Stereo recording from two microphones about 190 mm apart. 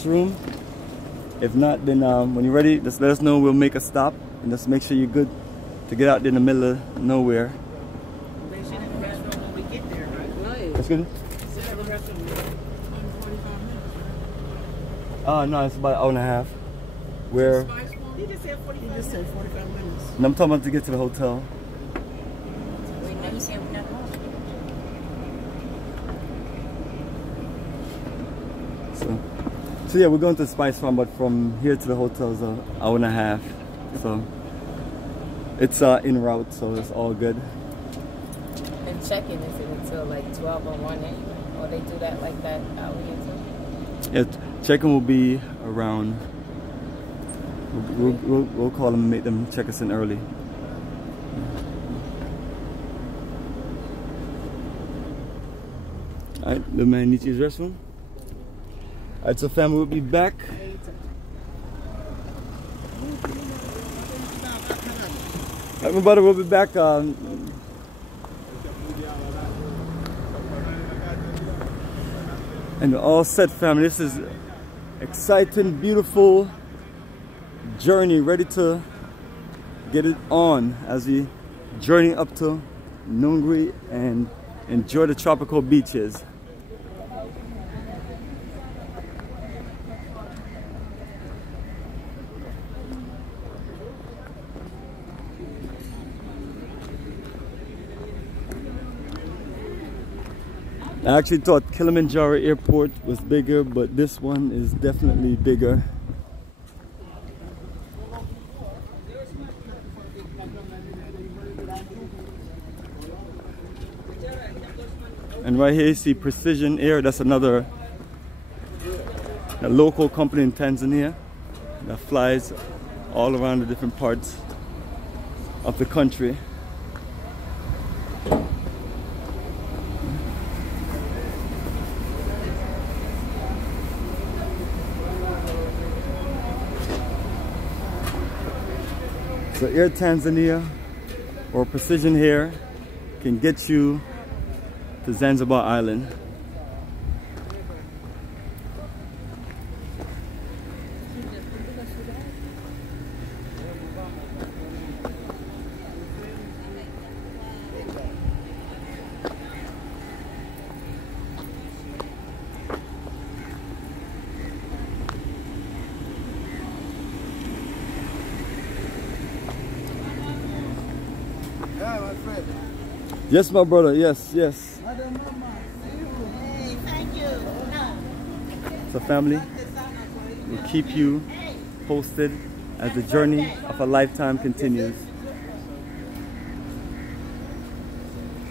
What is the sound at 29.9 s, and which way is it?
A man's voice, 20° left (ahead or behind).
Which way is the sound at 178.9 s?
10° right (ahead or behind).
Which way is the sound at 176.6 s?
60° left (ahead or behind).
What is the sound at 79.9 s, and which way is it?
Speech, 25° left (ahead or behind).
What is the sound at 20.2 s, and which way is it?
Speech, 10° right (ahead or behind).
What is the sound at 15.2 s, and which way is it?
Speech, 5° right (ahead or behind).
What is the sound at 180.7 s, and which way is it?
A man's voice, 5° right (ahead or behind).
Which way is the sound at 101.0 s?
20° left (ahead or behind).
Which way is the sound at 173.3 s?
25° left (ahead or behind).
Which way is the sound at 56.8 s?
55° right (ahead or behind).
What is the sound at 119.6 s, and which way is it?
Speech, 5° right (ahead or behind).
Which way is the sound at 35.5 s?
5° left (ahead or behind).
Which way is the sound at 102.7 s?
35° left (ahead or behind).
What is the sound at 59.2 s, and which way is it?
Speech, 30° right (ahead or behind).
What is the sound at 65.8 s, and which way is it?
Speech, centre (ahead or behind).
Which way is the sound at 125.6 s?
5° left (ahead or behind).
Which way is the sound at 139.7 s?
20° left (ahead or behind).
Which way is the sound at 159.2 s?
25° left (ahead or behind).